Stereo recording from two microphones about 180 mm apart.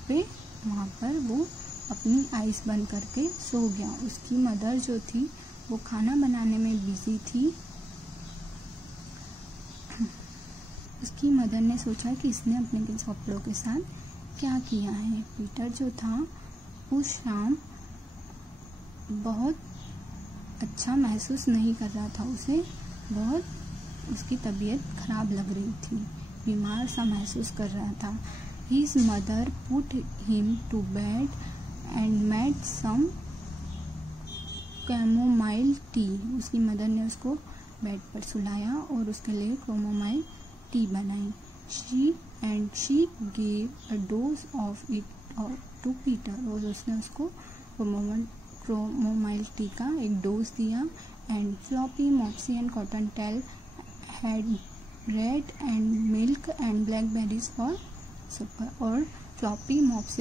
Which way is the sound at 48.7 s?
15° right (ahead or behind).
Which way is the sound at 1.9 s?
20° right (ahead or behind).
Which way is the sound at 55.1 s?
15° right (ahead or behind).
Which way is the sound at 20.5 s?
15° right (ahead or behind).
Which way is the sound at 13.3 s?
20° right (ahead or behind).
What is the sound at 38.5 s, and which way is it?
A woman's voice, 20° right (ahead or behind).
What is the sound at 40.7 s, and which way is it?
Speech, 20° right (ahead or behind).